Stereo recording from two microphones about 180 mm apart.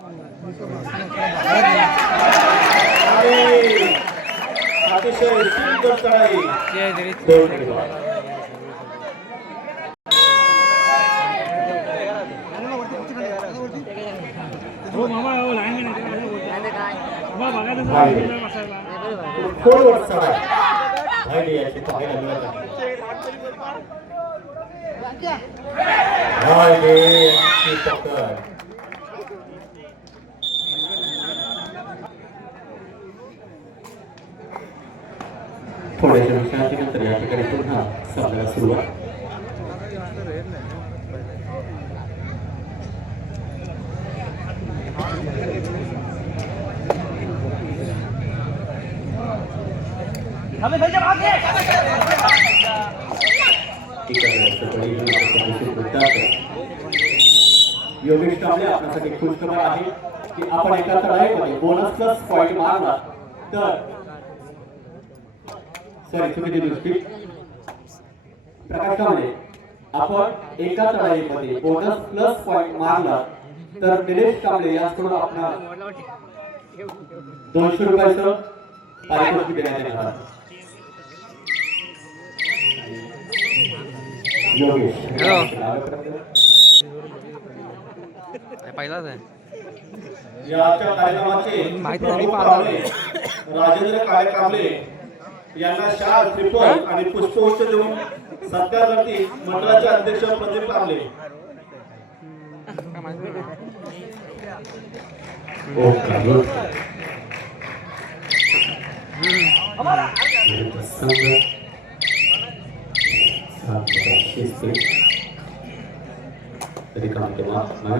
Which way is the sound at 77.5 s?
70° right (ahead or behind).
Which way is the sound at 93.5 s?
75° right (ahead or behind).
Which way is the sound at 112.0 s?
75° right (ahead or behind).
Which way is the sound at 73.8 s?
70° right (ahead or behind).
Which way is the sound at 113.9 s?
70° right (ahead or behind).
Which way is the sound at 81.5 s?
70° right (ahead or behind).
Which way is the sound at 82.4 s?
75° right (ahead or behind).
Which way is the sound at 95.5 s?
70° right (ahead or behind).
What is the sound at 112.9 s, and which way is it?
Alarm, 70° right (ahead or behind).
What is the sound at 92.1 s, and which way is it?
Speech, 15° right (ahead or behind).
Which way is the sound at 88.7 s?
10° right (ahead or behind).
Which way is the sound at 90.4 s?
75° right (ahead or behind).